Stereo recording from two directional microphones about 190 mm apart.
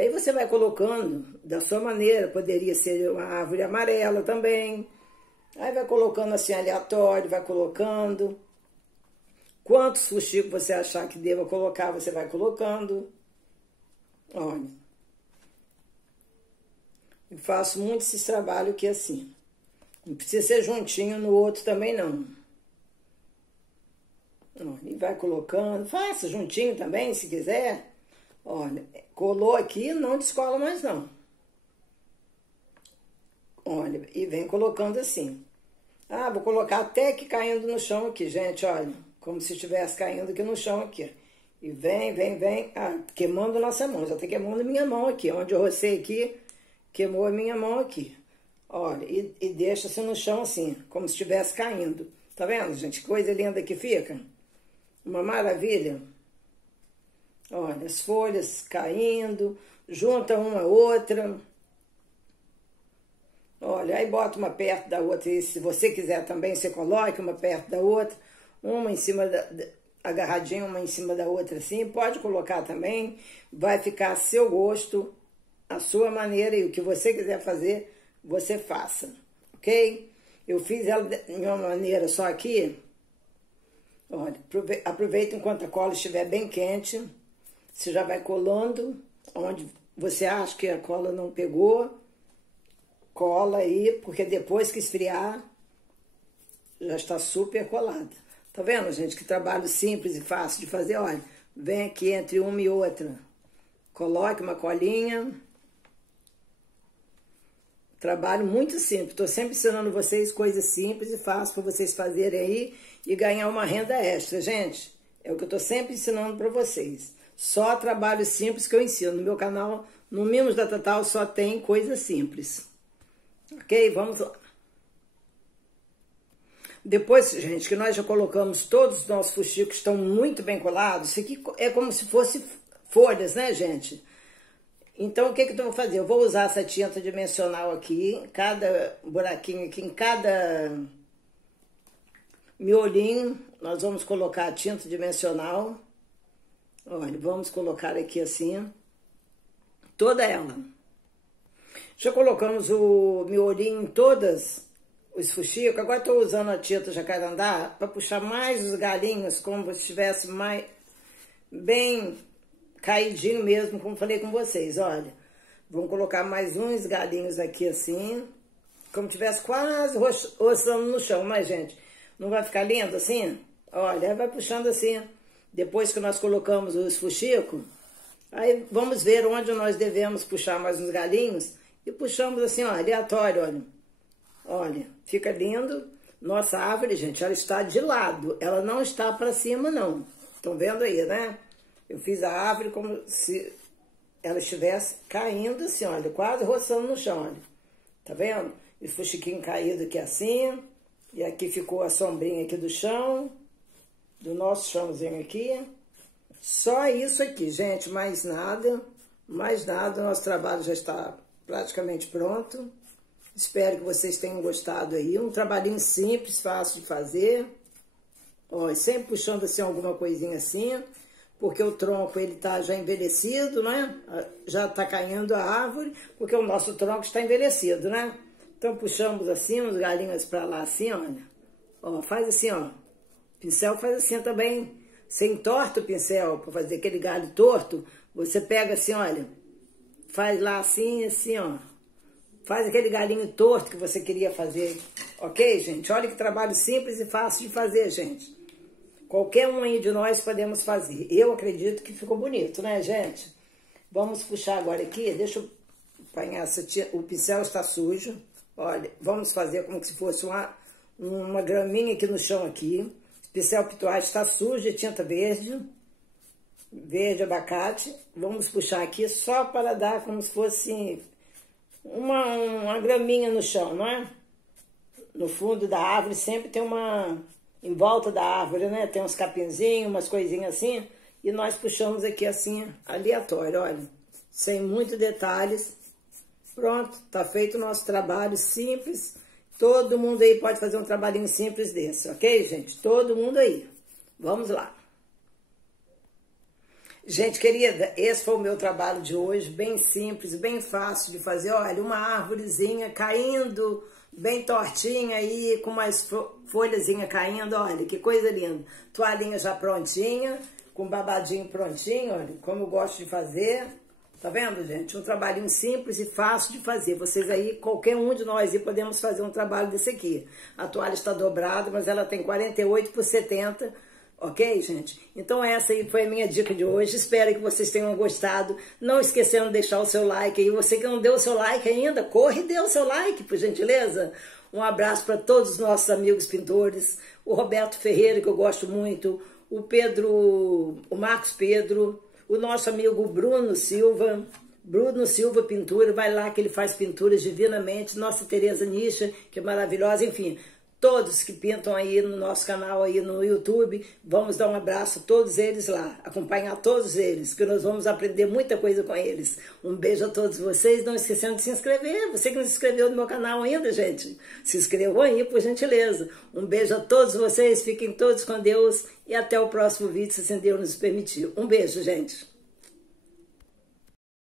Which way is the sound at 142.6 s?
Centre (ahead or behind).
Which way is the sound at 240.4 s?
10° left (ahead or behind).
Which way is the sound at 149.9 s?
5° left (ahead or behind).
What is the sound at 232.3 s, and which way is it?
Speech, 10° left (ahead or behind).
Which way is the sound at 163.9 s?
10° left (ahead or behind).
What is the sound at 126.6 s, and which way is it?
Speech, 5° left (ahead or behind).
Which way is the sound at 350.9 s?
5° left (ahead or behind).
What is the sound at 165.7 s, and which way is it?
Speech, 15° left (ahead or behind).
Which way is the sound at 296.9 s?
Centre (ahead or behind).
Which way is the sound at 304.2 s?
15° left (ahead or behind).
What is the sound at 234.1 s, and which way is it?
Speech, 10° left (ahead or behind).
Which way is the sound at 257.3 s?
15° left (ahead or behind).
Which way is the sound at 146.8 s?
5° left (ahead or behind).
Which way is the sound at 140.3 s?
5° left (ahead or behind).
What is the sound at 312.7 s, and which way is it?
Speech, 10° left (ahead or behind).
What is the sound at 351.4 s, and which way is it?
Speech, 5° left (ahead or behind).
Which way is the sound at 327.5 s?
Centre (ahead or behind).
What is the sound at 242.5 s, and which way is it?
Speech, 10° left (ahead or behind).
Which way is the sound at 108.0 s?
5° left (ahead or behind).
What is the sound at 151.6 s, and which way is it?
Speech, 10° left (ahead or behind).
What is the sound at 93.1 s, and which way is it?
Speech, centre (ahead or behind).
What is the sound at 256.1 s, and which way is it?
Speech, 15° left (ahead or behind).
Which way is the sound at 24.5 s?
Centre (ahead or behind).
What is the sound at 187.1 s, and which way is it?
Speech, 10° left (ahead or behind).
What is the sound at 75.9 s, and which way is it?
Speech, 5° left (ahead or behind).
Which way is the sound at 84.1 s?
Centre (ahead or behind).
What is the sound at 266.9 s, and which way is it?
Speech, 10° left (ahead or behind).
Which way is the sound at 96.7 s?
Centre (ahead or behind).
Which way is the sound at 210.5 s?
20° left (ahead or behind).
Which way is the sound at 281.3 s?
10° left (ahead or behind).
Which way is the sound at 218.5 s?
20° left (ahead or behind).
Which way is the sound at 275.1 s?
Centre (ahead or behind).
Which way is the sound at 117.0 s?
Centre (ahead or behind).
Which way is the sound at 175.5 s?
Centre (ahead or behind).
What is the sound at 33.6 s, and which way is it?
Speech, centre (ahead or behind).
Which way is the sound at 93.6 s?
Centre (ahead or behind).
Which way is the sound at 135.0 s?
5° left (ahead or behind).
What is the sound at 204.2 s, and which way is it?
Speech, centre (ahead or behind).